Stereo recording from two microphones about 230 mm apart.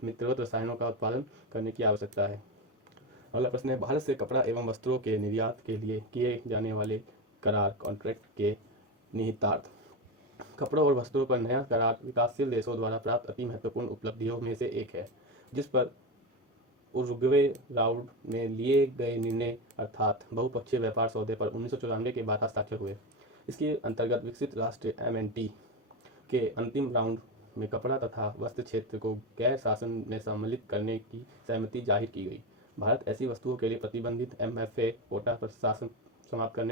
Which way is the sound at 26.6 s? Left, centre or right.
Right.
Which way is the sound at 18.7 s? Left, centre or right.
Right.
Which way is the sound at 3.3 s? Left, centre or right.
Right.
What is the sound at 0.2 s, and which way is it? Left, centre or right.
Speech, right.